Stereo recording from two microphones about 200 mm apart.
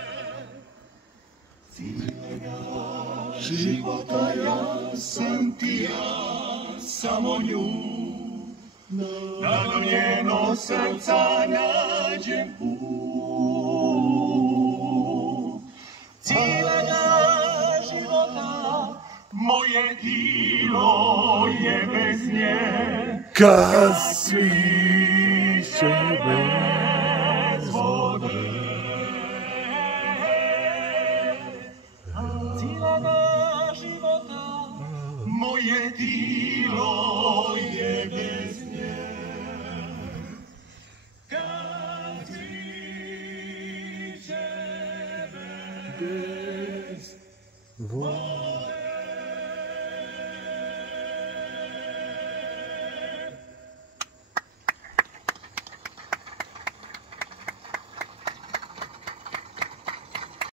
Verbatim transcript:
Života ja sam ti ja, samo nju, da do njenog srca nađem put. Cijelega života, moje tilo je bez nje, kad sviće bez vode. Moje tilo je bez nje, kad sviće bez vode.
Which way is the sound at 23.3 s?
Centre (ahead or behind).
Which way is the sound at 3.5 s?
25° right (ahead or behind).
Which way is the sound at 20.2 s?
20° right (ahead or behind).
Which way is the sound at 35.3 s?
20° right (ahead or behind).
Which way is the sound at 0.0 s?
65° right (ahead or behind).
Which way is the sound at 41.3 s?
70° right (ahead or behind).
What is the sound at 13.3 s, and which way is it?
Music, 30° right (ahead or behind).